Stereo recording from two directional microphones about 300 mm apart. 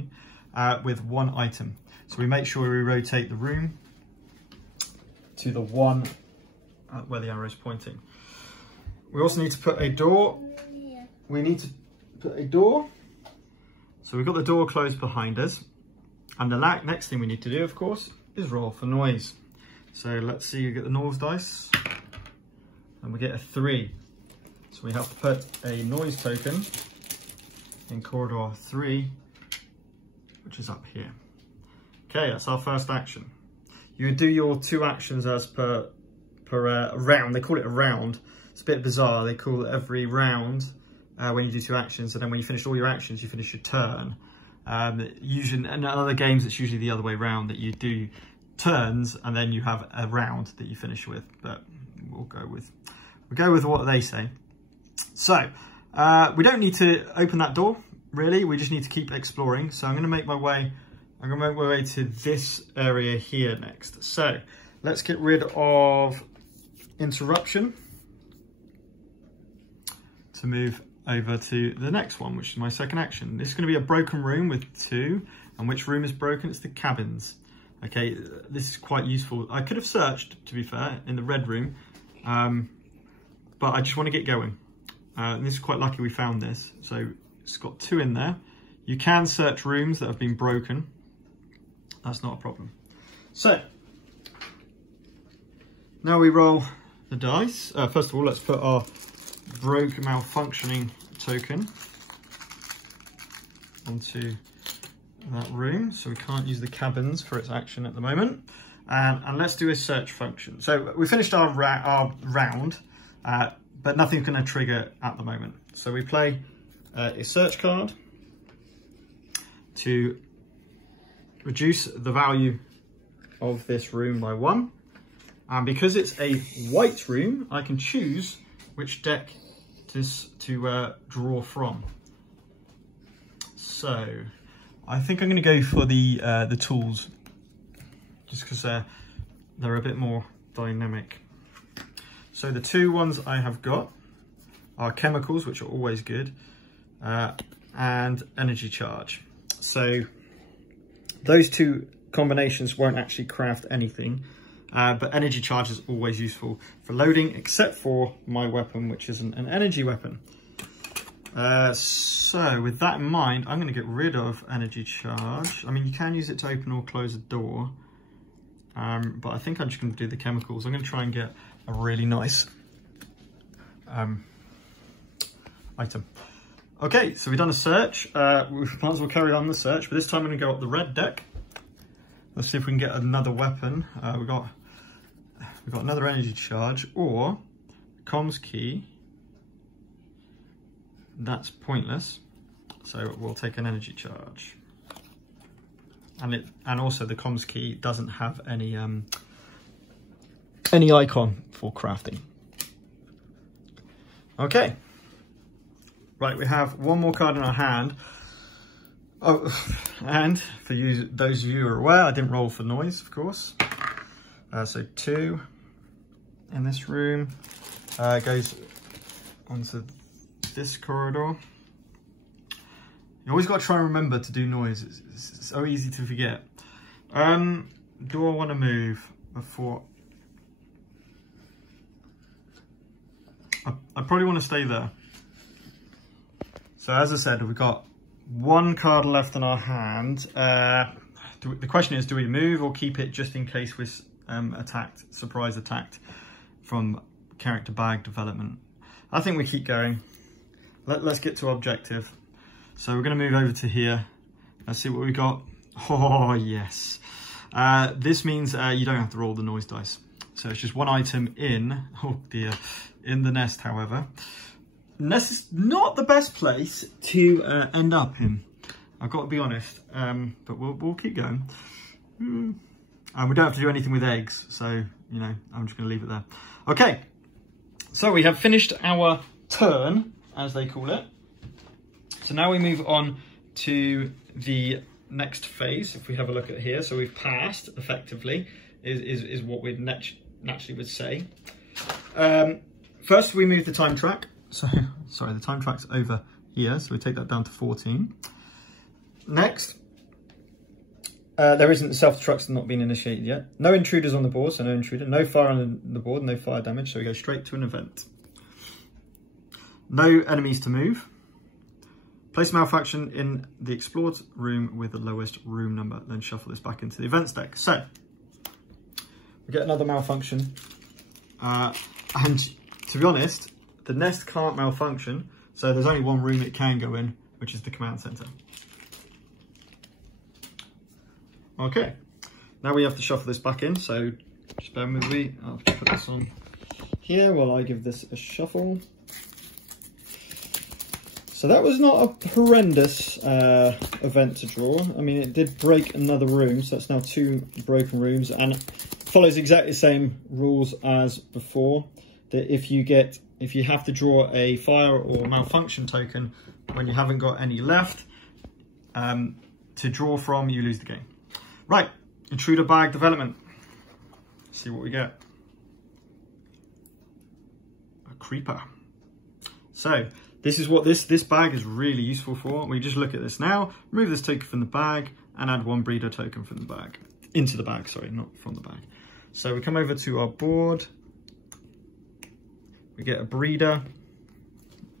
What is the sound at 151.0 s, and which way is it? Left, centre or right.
Speech, centre.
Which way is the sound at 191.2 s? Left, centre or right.
Centre.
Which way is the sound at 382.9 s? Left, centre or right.
Centre.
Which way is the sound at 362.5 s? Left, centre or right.
Centre.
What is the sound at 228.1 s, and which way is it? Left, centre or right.
Speech, centre.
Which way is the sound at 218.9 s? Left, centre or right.
Centre.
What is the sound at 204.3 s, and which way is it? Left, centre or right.
Speech, centre.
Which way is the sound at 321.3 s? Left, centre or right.
Centre.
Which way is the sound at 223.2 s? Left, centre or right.
Centre.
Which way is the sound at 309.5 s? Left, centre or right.
Centre.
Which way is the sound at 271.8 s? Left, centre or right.
Centre.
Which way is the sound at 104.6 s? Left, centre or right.
Centre.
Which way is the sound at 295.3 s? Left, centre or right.
Centre.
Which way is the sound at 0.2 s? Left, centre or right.
Centre.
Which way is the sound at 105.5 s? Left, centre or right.
Centre.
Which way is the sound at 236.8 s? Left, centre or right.
Centre.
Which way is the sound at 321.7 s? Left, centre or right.
Left.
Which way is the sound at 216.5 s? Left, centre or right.
Centre.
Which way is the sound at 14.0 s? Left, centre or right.
Centre.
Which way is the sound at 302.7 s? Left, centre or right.
Centre.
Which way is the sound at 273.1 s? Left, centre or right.
Centre.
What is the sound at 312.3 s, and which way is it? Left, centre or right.
Speech, centre.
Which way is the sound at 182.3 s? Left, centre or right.
Centre.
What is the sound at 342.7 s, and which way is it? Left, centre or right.
Speech, left.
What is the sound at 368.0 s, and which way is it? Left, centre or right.
Speech, centre.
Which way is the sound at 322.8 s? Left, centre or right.
Centre.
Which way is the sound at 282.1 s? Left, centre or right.
Centre.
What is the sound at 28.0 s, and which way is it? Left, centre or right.
Speech, centre.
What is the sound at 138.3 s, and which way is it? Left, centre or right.
Speech, centre.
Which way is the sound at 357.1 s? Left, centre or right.
Centre.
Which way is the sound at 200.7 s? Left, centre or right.
Centre.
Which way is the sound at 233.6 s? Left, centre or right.
Centre.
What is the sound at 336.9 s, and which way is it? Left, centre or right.
Speech, left.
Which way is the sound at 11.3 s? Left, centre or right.
Centre.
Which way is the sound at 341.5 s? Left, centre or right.
Left.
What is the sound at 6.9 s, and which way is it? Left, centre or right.
Speech, centre.